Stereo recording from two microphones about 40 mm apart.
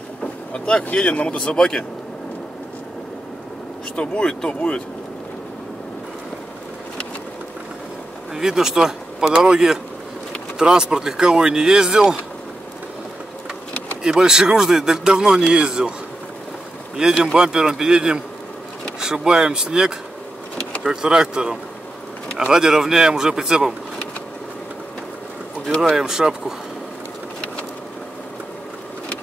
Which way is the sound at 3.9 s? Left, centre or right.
Left.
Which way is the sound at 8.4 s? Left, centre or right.
Centre.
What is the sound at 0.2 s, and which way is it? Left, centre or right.
Boat, left.